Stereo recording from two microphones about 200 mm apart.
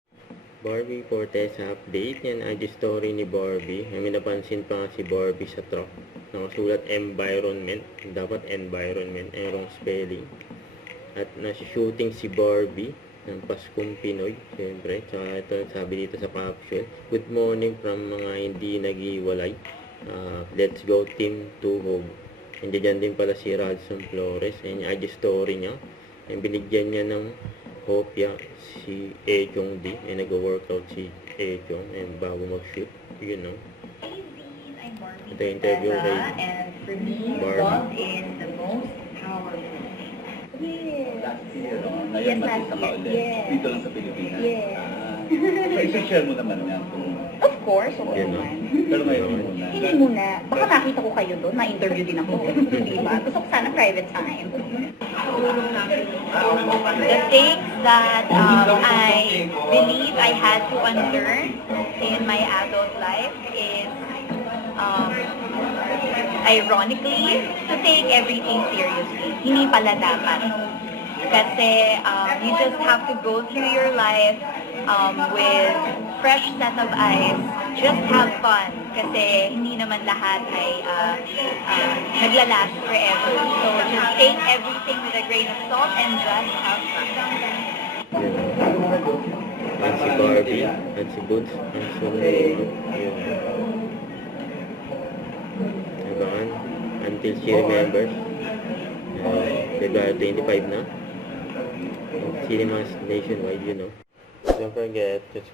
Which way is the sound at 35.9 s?
20° left (ahead or behind).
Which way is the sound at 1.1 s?
70° left (ahead or behind).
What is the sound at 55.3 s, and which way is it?
A woman's voice, 15° left (ahead or behind).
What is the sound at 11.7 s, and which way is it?
Speech, 20° left (ahead or behind).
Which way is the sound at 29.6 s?
20° left (ahead or behind).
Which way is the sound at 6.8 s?
70° left (ahead or behind).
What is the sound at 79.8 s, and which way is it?
Music, 15° left (ahead or behind).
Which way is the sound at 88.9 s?
20° left (ahead or behind).